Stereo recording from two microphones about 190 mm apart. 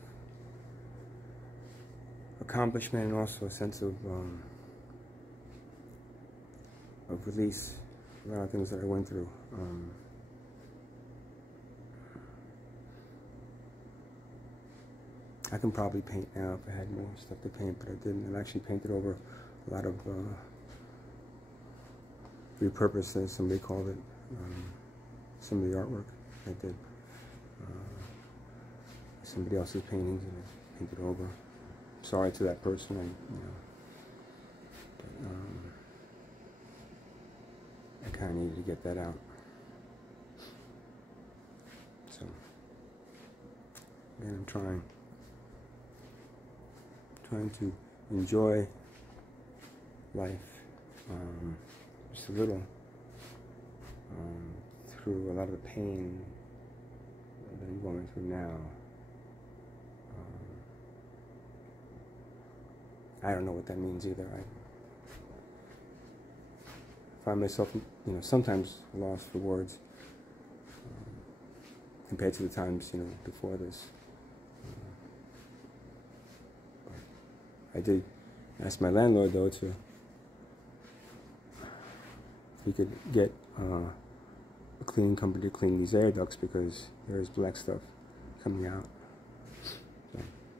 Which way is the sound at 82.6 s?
25° left (ahead or behind).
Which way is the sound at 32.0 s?
20° left (ahead or behind).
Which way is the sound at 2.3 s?
10° left (ahead or behind).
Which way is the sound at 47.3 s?
10° left (ahead or behind).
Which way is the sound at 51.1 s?
10° left (ahead or behind).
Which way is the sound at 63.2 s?
15° left (ahead or behind).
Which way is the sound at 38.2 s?
20° left (ahead or behind).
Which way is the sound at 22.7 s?
15° left (ahead or behind).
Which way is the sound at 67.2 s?
15° left (ahead or behind).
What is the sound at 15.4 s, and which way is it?
Speech, 15° left (ahead or behind).